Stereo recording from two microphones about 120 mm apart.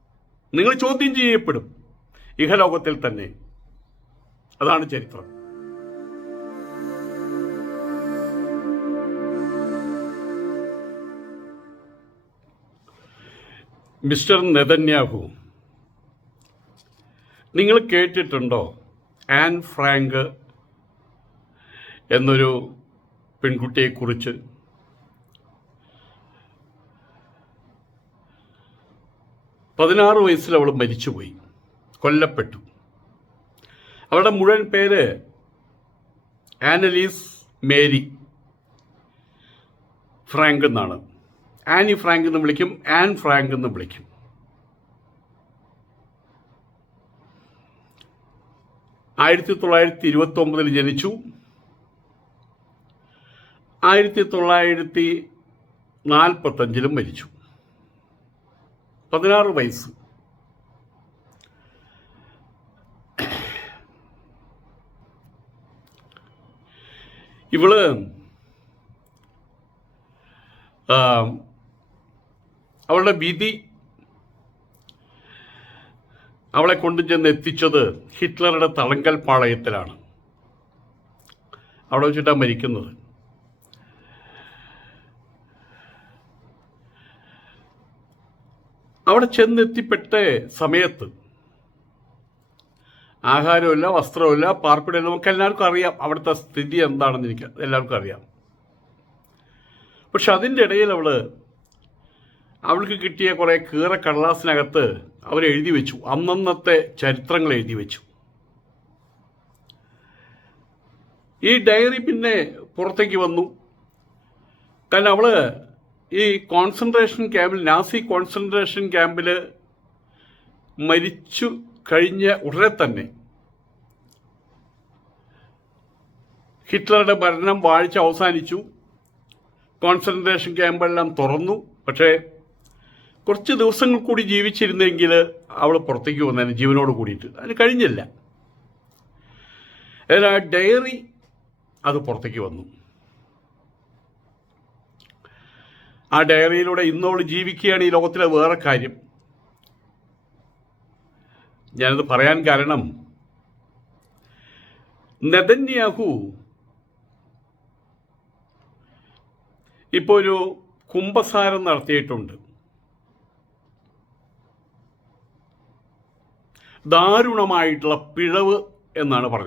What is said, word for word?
നിങ്ങൾ ചോദ്യം ചെയ്യപ്പെടും ഇഹലോകത്തിൽ തന്നെ. അതാണ് ചരിത്രം. മിസ്റ്റർ നെതന്യാഹു, നിങ്ങൾ കേട്ടിട്ടുണ്ടോ ആൻ ഫ്രാങ്ക് എന്നൊരു പെൺകുട്ടിയെക്കുറിച്ച്? പതിനാറ് വയസ്സിൽ അവൾ മരിച്ചുപോയി, കൊല്ലപ്പെട്ടു. അവളുടെ മുഴുവൻ പേര് ആനലീസ് മേരി ഫ്രാങ്ക് എന്നാണ്. ആനി ഫ്രാങ്ക് എന്ന് വിളിക്കും, ആൻ ഫ്രാങ്ക് എന്ന് വിളിക്കും. ആയിരത്തി തൊള്ളായിരത്തി ഇരുപത്തി ഒമ്പതിൽ ജനിച്ചു. ആയിരത്തി തൊള്ളായിരത്തി നാൽപ്പത്തഞ്ചിലും മരിച്ചു. പതിനാറ് വയസ്സ്. ഇവള് അവളുടെ വിധി അവളെ കൊണ്ടു ചെന്ന് എത്തിച്ചത് ഹിറ്റ്ലറുടെ തളങ്കൽ പാളയത്തിലാണ്. അവിടെ വെച്ചിട്ടാണ് മരിക്കുന്നത്. അവിടെ ചെന്നെത്തിപ്പെട്ട സമയത്ത് ആഹാരമില്ല, വസ്ത്രമില്ല, പാർപ്പിടമില്ല. നമുക്ക് എല്ലാവർക്കും അറിയാം അവിടുത്തെ സ്ഥിതി എന്താണെന്ന്. എനിക്ക് എല്ലാവർക്കും അറിയാം. പക്ഷെ അതിൻ്റെ ഇടയിൽ അവൾ അവൾക്ക് കിട്ടിയ കുറേ കീറ കടലാസിനകത്ത് അവരെഴുതി വെച്ചു, അന്നന്നത്തെ ചരിത്രങ്ങൾ എഴുതി വെച്ചു. ഈ ഡയറി പിന്നെ പുറത്തേക്ക് വന്നു. കാരണം അവൾ ഈ കോൺസെൻട്രേഷൻ ക്യാമ്പിൽ, നാസി കോൺസെൻട്രേഷൻ ക്യാമ്പിൽ മരിച്ചു കഴിഞ്ഞ ഉടനെ തന്നെ ഹിറ്റ്ലറുടെ ഭരണം വാഴ്ച അവസാനിച്ചു. കോൺസെൻട്രേഷൻ ക്യാമ്പെല്ലാം തുറന്നു. പക്ഷേ കുറച്ച് ദിവസങ്ങൾ കൂടി ജീവിച്ചിരുന്നെങ്കിൽ അവൾ പുറത്തേക്ക് വന്നതിന് ജീവനോട് കൂടിയിട്ട്. അതിന് കഴിഞ്ഞില്ല. ആ ഡയറി അത് പുറത്തേക്ക് വന്നു. ആ ഡയറിയിലൂടെ ഇന്നവൾ ജീവിക്കുകയാണ് ഈ ലോകത്തിലെ വേറെ കാര്യം. ഞാനത് പറയാൻ കാരണം, നെതന്യാഹു ഇപ്പോൾ ഒരു കുംഭസാരം നടത്തിയിട്ടുണ്ട്. ദാരുണമായിട്ടുള്ള പിഴവ് എന്നാണ് പറഞ്ഞത്.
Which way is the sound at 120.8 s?
15° left (ahead or behind).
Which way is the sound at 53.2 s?
5° left (ahead or behind).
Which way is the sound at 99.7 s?
15° left (ahead or behind).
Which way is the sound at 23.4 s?
10° left (ahead or behind).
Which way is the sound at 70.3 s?
Centre (ahead or behind).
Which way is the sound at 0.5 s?
10° left (ahead or behind).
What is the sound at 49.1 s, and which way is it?
A man's voice, 10° left (ahead or behind).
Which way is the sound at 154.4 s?
15° left (ahead or behind).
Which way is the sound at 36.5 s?
10° left (ahead or behind).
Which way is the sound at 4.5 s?
15° left (ahead or behind).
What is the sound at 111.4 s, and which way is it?
Speech, 15° left (ahead or behind).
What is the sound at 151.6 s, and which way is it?
Speech, 10° left (ahead or behind).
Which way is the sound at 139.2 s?
15° left (ahead or behind).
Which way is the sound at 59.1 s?
15° left (ahead or behind).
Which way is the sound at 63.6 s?
20° left (ahead or behind).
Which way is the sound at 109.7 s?
20° left (ahead or behind).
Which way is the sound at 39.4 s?
5° left (ahead or behind).